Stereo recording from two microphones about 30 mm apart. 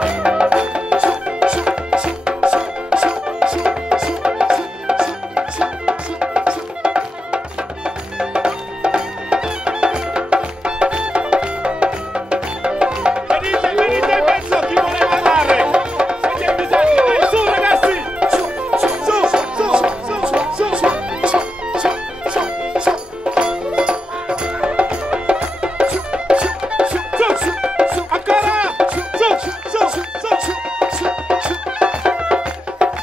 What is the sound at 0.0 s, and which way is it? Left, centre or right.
Music, right.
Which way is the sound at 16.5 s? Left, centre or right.
Right.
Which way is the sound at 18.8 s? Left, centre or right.
Right.